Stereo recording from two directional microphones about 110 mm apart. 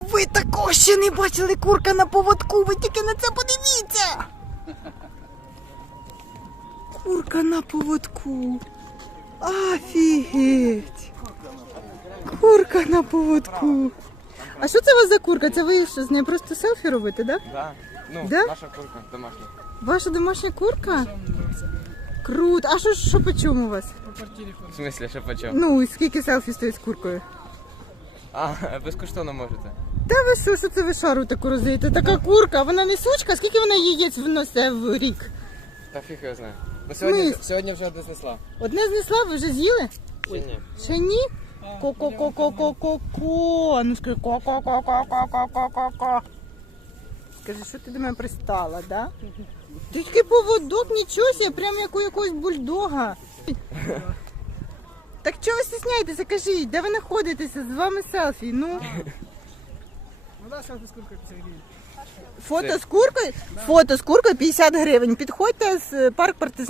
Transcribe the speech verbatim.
Ви такого ще не бачили, курка на поводку, ви тільки на це подивіться! Курка на поводку. Офігеть! Курка на поводку. А що це у вас за курка? Це ви що, з нею просто селфі робите, так? Да? Так. Ну, да? Наша курка домашня. Ваша домашня курка? Круто. А що, що по чому у вас? В смислі, що по чому? Ну, скільки селфі стоїть з куркою? А, безкоштовно можете. Та ви що, що це ви шару таку роздаєте? Така курка, вона не сучка? Скільки вона яєць виносить в рік? Та фіг я знаю. Ну, сьогодні, сьогодні вже одне знесла. Одне знесла? Ви вже з'їли? Ще ні. Ще ні? Ко-ко-ко-ко-ко-ко. Ну скажи ко-ко-ко-ко-ко-ко-ко. Скажи, що ти до мене пристала, да? Ти такий поводок, нічого себе, прям як у якогось бульдога. Так чого ви стісняєтеся, кажіть, де ви знаходитеся, з вами селфі, ну? Ну да, селфі з куркою п'ятдесят гривень. Фото з куркою? Фото з куркою п'ятдесят гривень. Підходьте з парк партизан.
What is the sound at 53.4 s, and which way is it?
Speech, 15° left (ahead or behind).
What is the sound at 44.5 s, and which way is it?
Speech, 50° left (ahead or behind).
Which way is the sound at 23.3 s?
40° left (ahead or behind).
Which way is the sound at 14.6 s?
30° left (ahead or behind).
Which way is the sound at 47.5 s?
20° left (ahead or behind).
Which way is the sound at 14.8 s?
45° left (ahead or behind).